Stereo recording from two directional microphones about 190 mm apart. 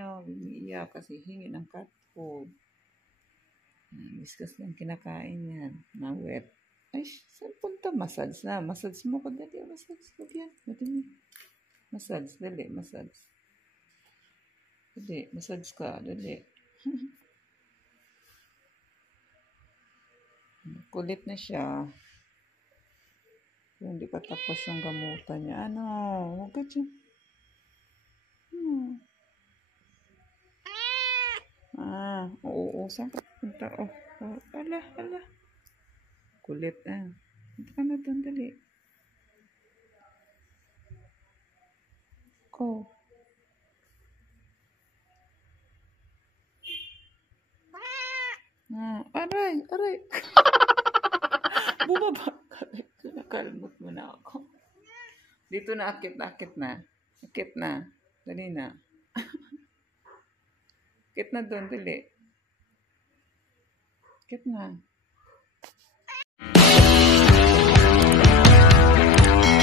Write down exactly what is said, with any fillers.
Iya kasi hingi ng cat food. Discuss lang kinakain yan. Na wet. Ay, saan punta? Massage na. Massage mo ko. Dali, massage ko yan. Massage. Dali, massage. Dali, massage ka. Dali. Kulit na siya. Hindi pa tapos yung gamutan niya. Ano? Huwag ka dyan. Hmm. Ah, oo, oo. Saan ka punta? Oh, oh, ala, ala. Kulit, ah. Punta ka na doon, dali. Go. Ah, aray, aray. Bumaba. Nakalmot mo na ako. Dito na, akit na, akit na. Akit na. Dali na. Akit na doon, dali. Akit na.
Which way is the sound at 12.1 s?
15° right (ahead or behind).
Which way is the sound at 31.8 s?
10° left (ahead or behind).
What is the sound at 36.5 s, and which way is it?
Speech, 20° right (ahead or behind).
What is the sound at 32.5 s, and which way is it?
Speech, centre (ahead or behind).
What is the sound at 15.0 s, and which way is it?
Speech, 10° right (ahead or behind).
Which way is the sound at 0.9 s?
15° right (ahead or behind).